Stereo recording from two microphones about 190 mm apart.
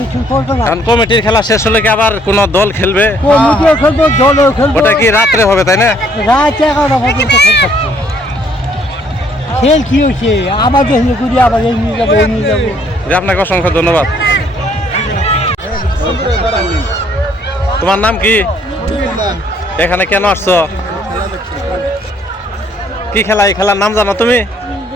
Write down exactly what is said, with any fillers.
কারণ কমিটির খেলা শেষ হলে কি আবার কোন দল খেলবে? কমিটিও খেলবে, দলও খেলবে। ওটা কি রাত্রে হবে তাই না? রাত এগারোটা পর্যন্ত খেল থাকবে। খেল কি হচ্ছে আবার দেখলে করি আবার এই নিয়ে যাবো এই নিয়ে যাবো। আপনাকে অসংখ্য ধন্যবাদ। তোমার নাম কি? এখানে কেন আসছো? কি খেলা? এই খেলার নাম জানো তুমি?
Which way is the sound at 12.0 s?
75° left (ahead or behind).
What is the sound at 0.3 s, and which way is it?
Speech, 15° left (ahead or behind).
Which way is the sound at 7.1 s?
65° left (ahead or behind).